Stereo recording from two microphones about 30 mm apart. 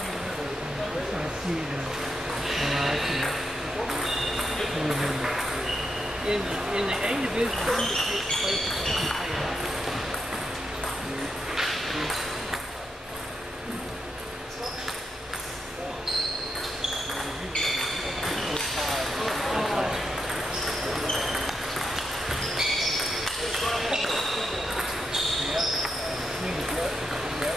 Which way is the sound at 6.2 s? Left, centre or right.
Right.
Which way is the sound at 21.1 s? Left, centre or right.
Centre.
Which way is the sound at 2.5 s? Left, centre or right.
Centre.